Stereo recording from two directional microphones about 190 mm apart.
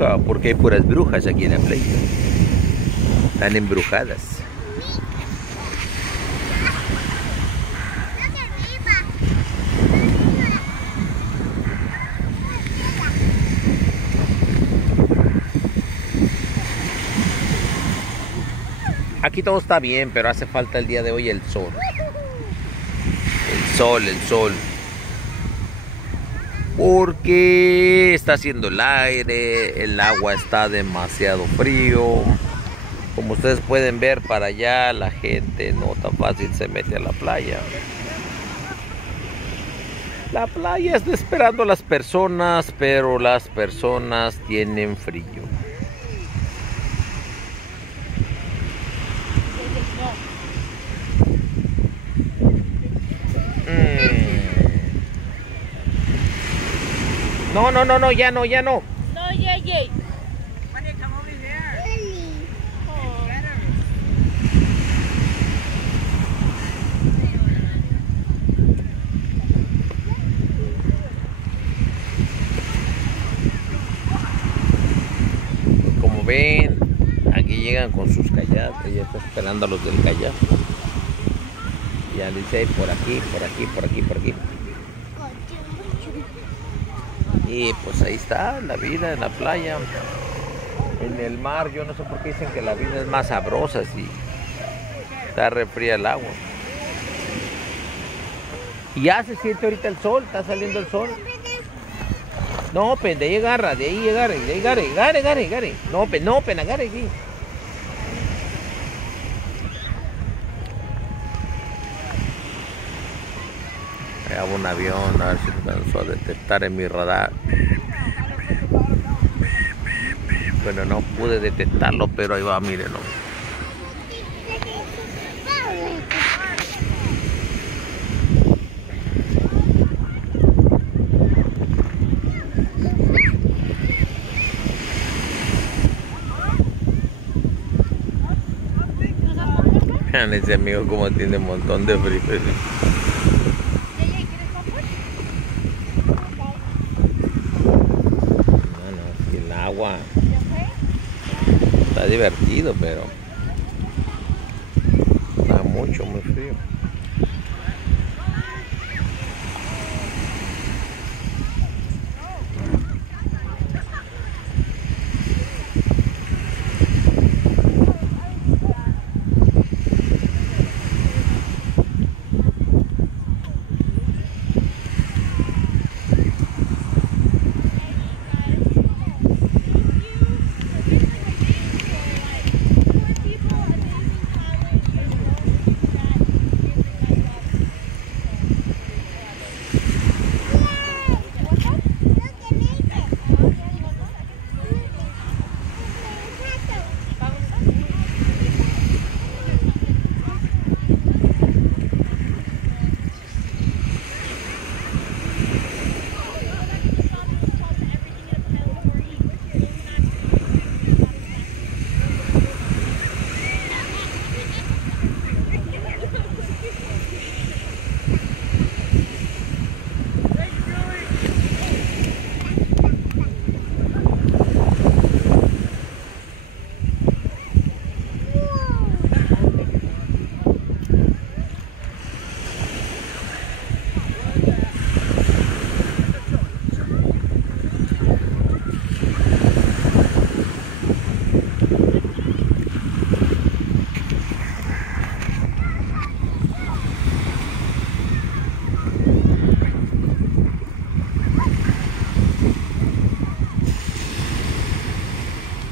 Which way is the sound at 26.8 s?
15° left (ahead or behind).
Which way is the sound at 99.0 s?
5° right (ahead or behind).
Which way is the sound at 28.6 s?
10° right (ahead or behind).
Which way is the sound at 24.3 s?
5° left (ahead or behind).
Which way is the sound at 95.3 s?
5° left (ahead or behind).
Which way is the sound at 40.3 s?
10° right (ahead or behind).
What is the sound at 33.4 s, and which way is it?
Speech, 5° left (ahead or behind).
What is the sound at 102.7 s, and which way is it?
Speech, 5° right (ahead or behind).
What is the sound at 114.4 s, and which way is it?
Speech, 15° right (ahead or behind).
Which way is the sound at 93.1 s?
5° right (ahead or behind).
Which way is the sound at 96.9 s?
45° right (ahead or behind).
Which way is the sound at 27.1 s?
Centre (ahead or behind).